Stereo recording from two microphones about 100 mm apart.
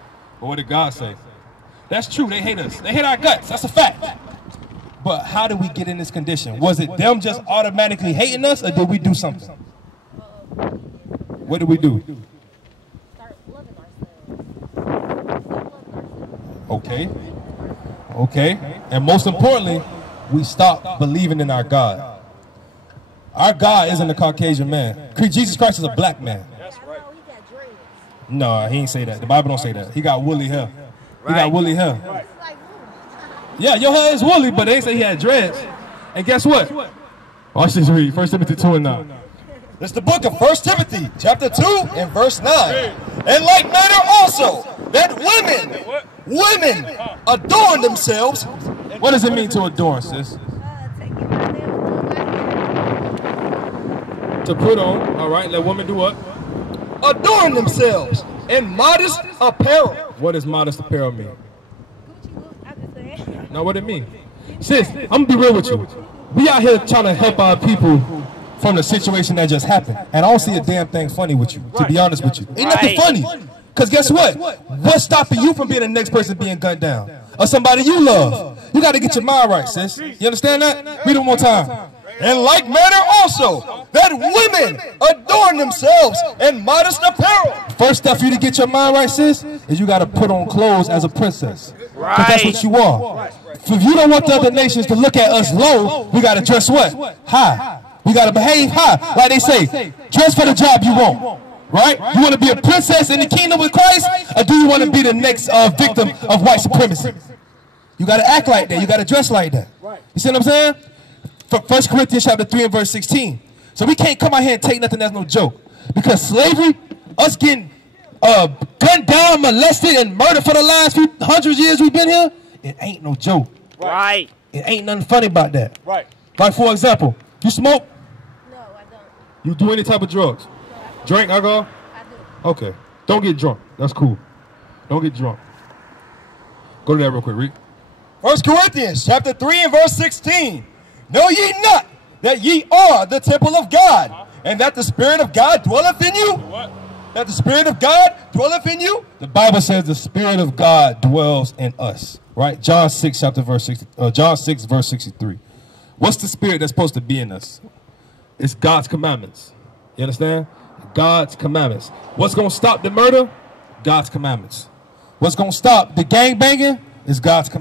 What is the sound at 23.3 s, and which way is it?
A man's voice, 50° left (ahead or behind).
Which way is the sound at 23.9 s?
50° left (ahead or behind).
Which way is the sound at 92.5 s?
50° left (ahead or behind).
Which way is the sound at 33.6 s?
50° left (ahead or behind).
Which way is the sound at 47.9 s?
45° left (ahead or behind).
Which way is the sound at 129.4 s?
50° left (ahead or behind).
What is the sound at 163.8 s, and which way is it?
A man's voice, 65° left (ahead or behind).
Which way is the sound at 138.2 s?
50° left (ahead or behind).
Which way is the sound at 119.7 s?
65° left (ahead or behind).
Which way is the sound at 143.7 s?
50° left (ahead or behind).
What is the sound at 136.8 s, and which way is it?
Speech, 55° left (ahead or behind).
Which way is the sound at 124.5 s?
70° left (ahead or behind).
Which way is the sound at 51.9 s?
35° left (ahead or behind).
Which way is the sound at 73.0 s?
50° left (ahead or behind).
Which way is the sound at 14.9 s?
30° left (ahead or behind).